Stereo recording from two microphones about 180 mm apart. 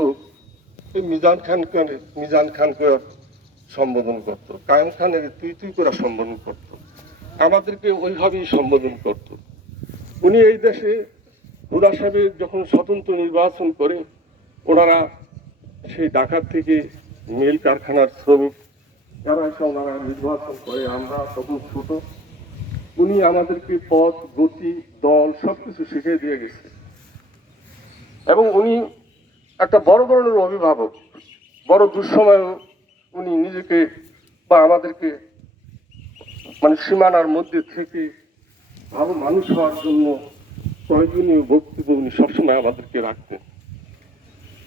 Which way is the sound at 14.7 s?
55° right (ahead or behind).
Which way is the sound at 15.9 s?
75° right (ahead or behind).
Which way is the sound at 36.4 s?
5° left (ahead or behind).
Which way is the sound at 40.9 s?
55° right (ahead or behind).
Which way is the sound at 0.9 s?
45° right (ahead or behind).